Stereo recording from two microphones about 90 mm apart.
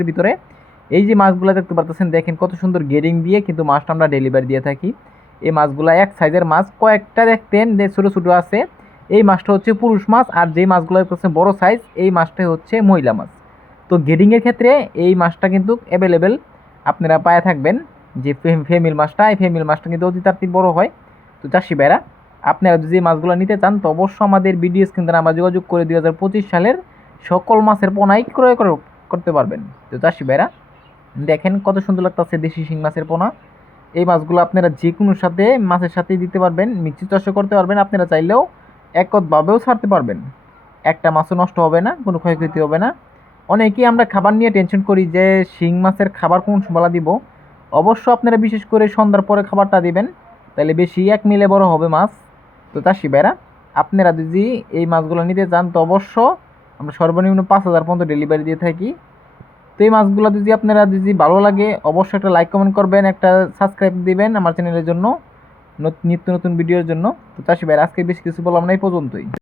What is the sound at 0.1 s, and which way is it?
Speech, 35° left (ahead or behind).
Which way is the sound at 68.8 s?
25° right (ahead or behind).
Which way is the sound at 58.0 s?
45° left (ahead or behind).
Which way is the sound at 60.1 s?
45° left (ahead or behind).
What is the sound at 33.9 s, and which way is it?
Speech, 40° left (ahead or behind).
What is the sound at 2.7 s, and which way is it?
Speech, 45° left (ahead or behind).